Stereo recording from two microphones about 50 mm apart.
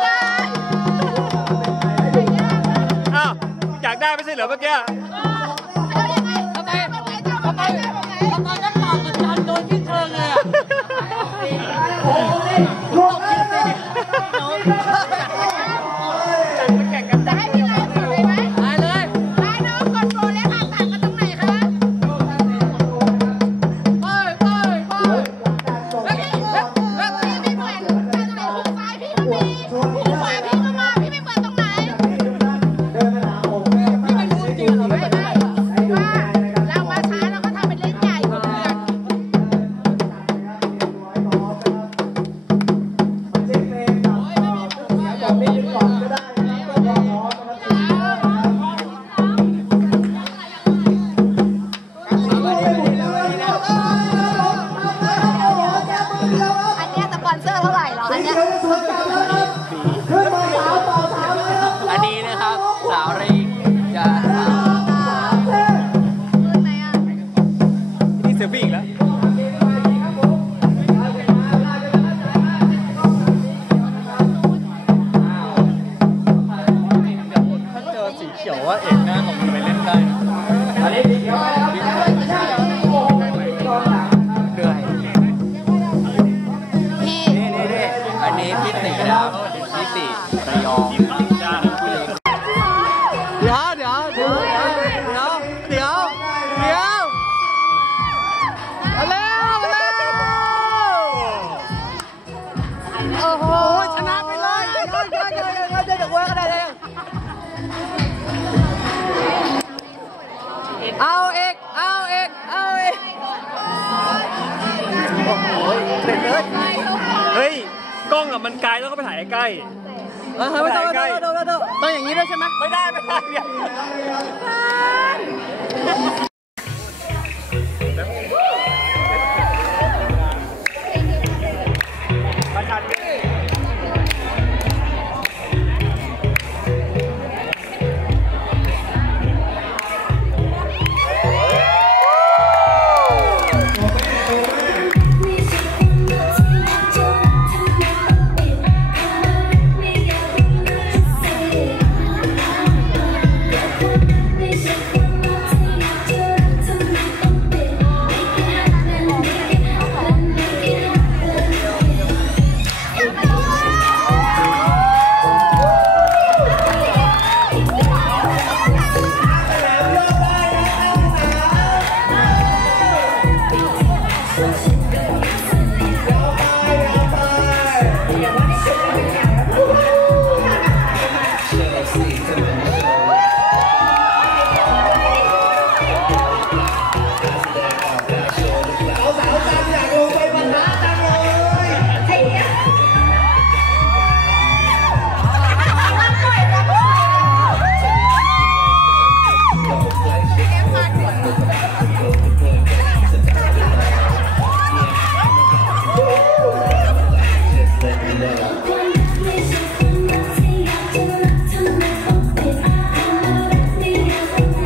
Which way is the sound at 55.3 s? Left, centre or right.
Right.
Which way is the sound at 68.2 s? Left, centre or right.
Left.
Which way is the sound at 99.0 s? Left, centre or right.
Left.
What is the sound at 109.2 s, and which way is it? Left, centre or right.
Music, right.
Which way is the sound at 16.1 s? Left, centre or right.
Right.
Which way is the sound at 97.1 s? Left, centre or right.
Left.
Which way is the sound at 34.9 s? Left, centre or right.
Centre.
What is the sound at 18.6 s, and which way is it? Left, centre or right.
Music, centre.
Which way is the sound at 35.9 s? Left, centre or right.
Centre.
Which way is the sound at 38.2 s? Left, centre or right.
Centre.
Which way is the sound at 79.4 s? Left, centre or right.
Right.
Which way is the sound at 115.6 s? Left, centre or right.
Left.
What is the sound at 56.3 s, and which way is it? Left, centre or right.
Music, left.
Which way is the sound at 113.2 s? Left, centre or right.
Right.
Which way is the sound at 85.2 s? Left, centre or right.
Right.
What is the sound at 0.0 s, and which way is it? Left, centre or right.
Music, centre.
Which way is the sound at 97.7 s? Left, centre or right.
Left.